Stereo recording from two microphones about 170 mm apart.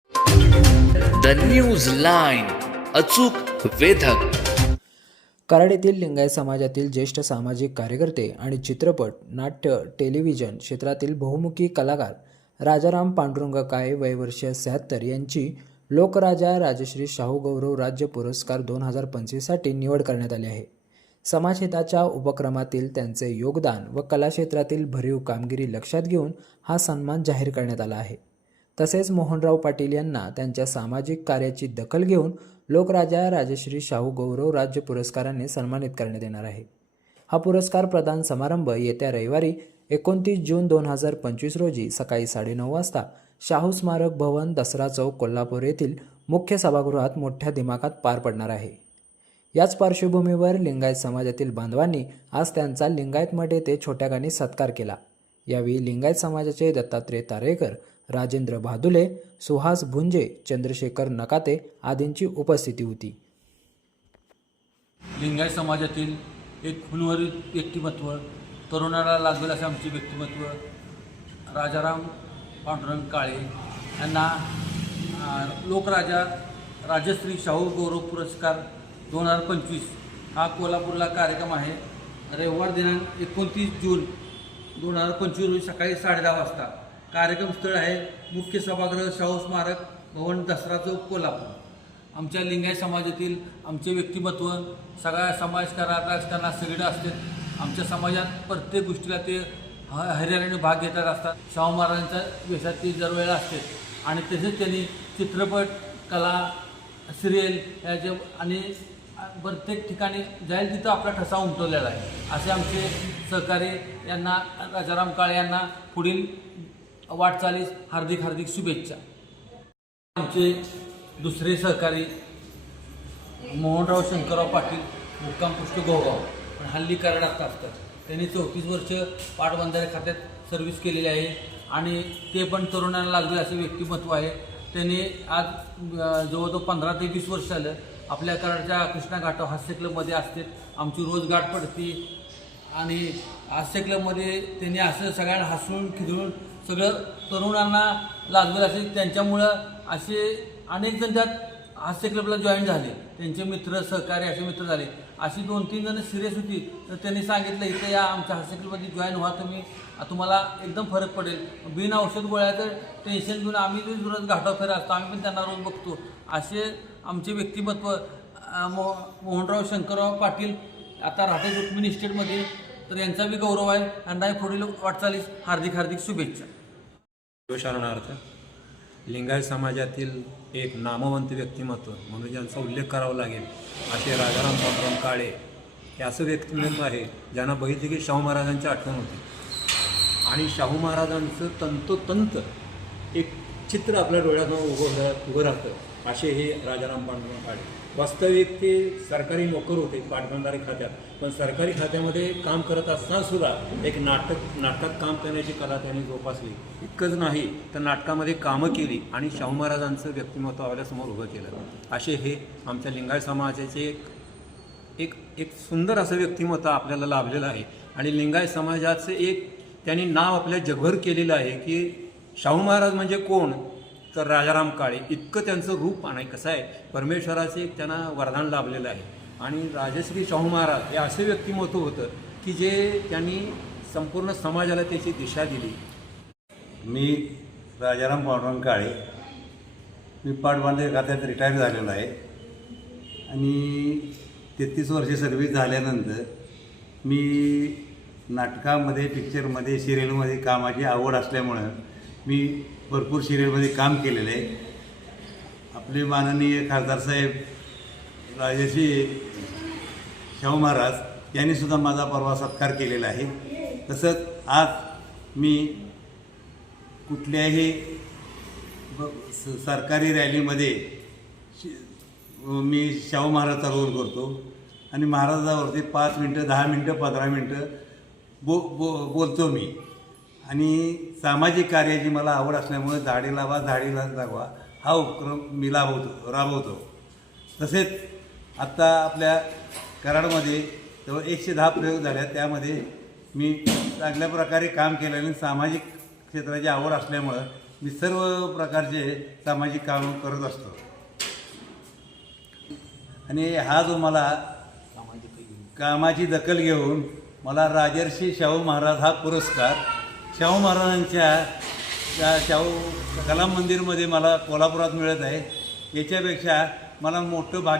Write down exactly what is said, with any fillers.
The news line, अचूक वेधक. कराड येथील लिंगायत समाजातील ज्येष्ठ सामाजिक कार्यकर्ते आणि चित्रपट, नाट्य, टेलिव्हिजन क्षेत्रातील बहुमुखी कलाकार राजाराम पांडुरंग काळे वय वर्ष शहात्तर यांची लोकराजा राजश्री शाहू गौरव राज्य पुरस्कार दोन हजार पंचवीससाठी निवड करण्यात आली आहे. समाजहिताच्या उपक्रमातील त्यांचे योगदान व कलाक्षेत्रातील भरीव कामगिरी लक्षात घेऊन हा सन्मान जाहीर करण्यात आला आहे. तसेच मोहनराव पाटील यांना त्यांच्या सामाजिक कार्याची दखल घेऊन लोकराजा राजश्री शाहू गौरव राज्य पुरस्काराने सन्मानित करण्यात येणार आहे. हा पुरस्कार प्रदान समारंभ येत्या रविवारी एकोणतीस जून दोन हजार पंचवीस रोजी सकाळी साडेनऊ वाजता शाहू स्मारक भवन, दसरा चौक, कोल्हापूर येथील मुख्य सभागृहात मोठ्या दिमाखात पार पडणार आहे. याच पार्श्वभूमीवर लिंगायत समाजातील बांधवांनी आज त्यांचा लिंगायतमध्ये ते छोट्या गाणी सत्कार केला. यावेळी लिंगायत समाजाचे दत्तात्रय तारेकर, राजेंद्र भादुले, सुहास भुंजे, चंद्रशेखर नकाते आदींची उपस्थिती होती. लिंगायत समाजातील एक हुनवरीत व्यक्तिमत्व, तरुणाला लागेल असे आमचे व्यक्तिमत्व राजाराम पांडुरंग काळे यांना लोकराजा राजश्री शाहू गौरव पुरस्कार दोन हजार पंचवीस हा कोल्हापूरला कार्यक्रम आहे. रविवार दिनांक एकोणतीस जून दोन हजार पंचवीस रोजी सकाळी साडे दहा वाजता. कार्यक्रम स्थळ आहे मुख्य सभागृह, शाहू स्मारक भवन, दसरा चौक, कोल्हापूर. आमच्या लिंगायत समाजातील आमचे व्यक्तिमत्व सगळ्या समाजकारात, राजकारणात सगळीकडे असतात. आमच्या समाजात प्रत्येक गोष्टीला ते हरियाणाने भाग घेतात असतात. शाहू महाराजांच्या वेशात ते दरवेळेला असते आणि तसेच त्यांनी चित्रपट, कला, सिरियल याचे आणि प्रत्येक ठिकाणी जाईल तिथं आपला ठसा उमटवलेला आहे. असे आमचे सहकारी यांना, राजाराम काळे यांना पुढील वाटचालीस हार्दिक हार्दिक शुभेच्छा. आमचे दुसरे सहकारी मोहनराव शंकरराव पाटील, मुक्काम पोस्ट गोगाव, पण हल्ली कराडात असतात. त्यांनी चौतीस वर्ष पाटबंधारे खात्यात सर्व्हिस केलेली आहे आणि ते पण तरुणांना लागले असे व्यक्तिमत्व आहे. त्यांनी आज जवळजवळ पंधरा ते वीस वर्ष झालं आपल्या कराडच्या कृष्णा घाट हास्य क्लबमध्ये असते. आमची रोज गाठ पडती आणि हास्य क्लबमध्ये त्यांनी असं सगळ्यांना हसून खिदळून सगळं तरुणांना लागलं असे. त्यांच्यामुळं असे अनेक जण त्यात हास्य क्लबला जॉईन झाले. त्यांचे मित्र, सहकारी असे मित्र झाले. अशी दोन तीन जण सिरियस होती तर त्यांनी सांगितलं इथं या आमच्या हास्य क्लबमध्ये जॉईन व्हा, तुम्ही तुम्हाला एकदम फरक पडेल. बिन औषध गोळ्याचं टेन्शन घेऊन आम्ही जो रोज घाटावर फिरत असतो, आम्ही पण त्यांना रोज बघतो. असे आमचे व्यक्तिमत्व मो मोहनराव शंकरराव पाटील आता राहते रुक्मिणी इस्टेटमध्ये, तर यांचा बी गौरव आहे. त्यांना पुढील वाटचालीस हार्दिक हार्दिक शुभेच्छा. शरणार्थ लिंगायत समाजातील एक नामवंत व्यक्तिमत्व म्हणून ज्यांचा उल्लेख करावा लागेल असे राजाराम पांडुरंग काळे हे असं व्यक्तिमत्व आहे ज्यांना बघितले की शाहू महाराजांची आठवण होती आणि शाहू महाराजांचं तंतोतंत एक चित्र आपल्या डोळ्यासमोर उभं उभं राहतं असे हे राजाराम पांडुरंग काळे. वास्तविक ते सरकारी नोकर होते पाटबंधारे खात्यात, पण सरकारी खात्यामध्ये काम करत असतानासुद्धा एक नाटक नाटकात काम करण्याची कला त्यांनी जोपासली. इतकंच नाही तर नाटकामध्ये कामं केली आणि शाहू महाराजांचं व्यक्तिमत्व आपल्यासमोर उभं केलं. असे हे आमच्या लिंगायत समाजाचे एक एक एक सुंदर असं व्यक्तिमत्व आपल्याला लाभलेलं आहे आणि लिंगायत समाजाचं एक त्यांनी नाव आपल्या जगभर केलेलं आहे की शाहू महाराज म्हणजे कोण तर राजाराम काळे. इतकं त्यांचं रूप आणि कसं आहे परमेश्वराचे एक त्यांना वरदान लाभलेलं आहे. आणि राजश्री शाहू महाराज हे असे व्यक्तिमत्व होतं की जे त्यांनी संपूर्ण समाजाला त्याची दिशा दिली. मी राजाराम पांडुरंग काळे, मी पाटबंधारे खात्यात रिटायर झालेलो आहे आणि तेहतीस वर्षे सर्व्हिस झाल्यानंतर मी नाटकामध्ये, पिक्चरमध्ये, सिरियलमध्ये कामाची आवड असल्यामुळं मी भरपूर सिरियलमध्ये काम केलेलं आहे. आपले माननीय खासदार साहेब राजश्री शाहू महाराज यांनीसुद्धा माझा परवा सत्कार केलेला आहे. तसंच आज मी कुठल्याही सरकारी रॅलीमध्ये मी शाहू महाराजचा रोल करतो आणि महाराजावरती पाच मिनटं, दहा मिनटं, पंधरा मिनटं बो बो बोलतो मी. आणि सामाजिक कार्याची मला आवड असल्यामुळे झाडे लावा झाडे लावा हा उपक्रम मी लाभवतो राबवतो. तसेच आत्ता आपल्या कराडमध्ये जवळ एकशे दहा प्रयोग झाल्या, त्यामध्ये मी चांगल्या प्रकारे काम केलं आणि सामाजिक क्षेत्राची आवड असल्यामुळं मी सर्व प्रकारचे सामाजिक काम करत असतो. आणि हा जो मला कामाची दखल घेऊन मला राजर्षी शाहू महाराज हा पुरस्कार शाहू महाराजांच्या त्या शाहू कला मंदिरमध्ये मला कोल्हापुरात मिळत आहे. याच्यापेक्षा मला मोठं भाग्य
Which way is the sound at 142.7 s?
65° left (ahead or behind).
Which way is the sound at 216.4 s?
20° left (ahead or behind).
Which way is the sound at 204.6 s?
45° right (ahead or behind).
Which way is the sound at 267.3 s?
25° left (ahead or behind).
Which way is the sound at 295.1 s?
25° left (ahead or behind).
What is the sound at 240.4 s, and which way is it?
A man's voice, 25° left (ahead or behind).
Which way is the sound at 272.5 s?
25° left (ahead or behind).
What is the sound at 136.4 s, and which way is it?
A man's voice, 20° left (ahead or behind).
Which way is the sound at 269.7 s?
25° left (ahead or behind).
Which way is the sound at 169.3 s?
30° left (ahead or behind).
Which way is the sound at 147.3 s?
35° left (ahead or behind).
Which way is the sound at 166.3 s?
Centre (ahead or behind).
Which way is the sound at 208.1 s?
10° left (ahead or behind).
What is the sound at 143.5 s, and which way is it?
A man's voice, 75° left (ahead or behind).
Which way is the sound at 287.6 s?
20° left (ahead or behind).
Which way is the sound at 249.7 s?
20° left (ahead or behind).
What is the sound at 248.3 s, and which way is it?
A man's voice, 20° left (ahead or behind).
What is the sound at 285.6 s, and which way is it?
A man's voice, 20° left (ahead or behind).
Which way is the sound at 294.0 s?
20° left (ahead or behind).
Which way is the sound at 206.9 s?
10° right (ahead or behind).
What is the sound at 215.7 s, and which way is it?
A man's voice, 20° left (ahead or behind).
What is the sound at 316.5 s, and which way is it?
A man's voice, 20° left (ahead or behind).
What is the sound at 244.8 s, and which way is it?
A man's voice, 25° left (ahead or behind).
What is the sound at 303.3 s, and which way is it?
A man's voice, 25° left (ahead or behind).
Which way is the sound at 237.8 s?
25° left (ahead or behind).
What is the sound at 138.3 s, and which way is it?
A man's voice, 20° left (ahead or behind).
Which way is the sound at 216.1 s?
5° left (ahead or behind).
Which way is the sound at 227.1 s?
20° left (ahead or behind).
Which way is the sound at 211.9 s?
25° left (ahead or behind).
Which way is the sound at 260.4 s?
25° left (ahead or behind).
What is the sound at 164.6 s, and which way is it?
A man's voice, 25° left (ahead or behind).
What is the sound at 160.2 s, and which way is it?
A man's voice, 25° left (ahead or behind).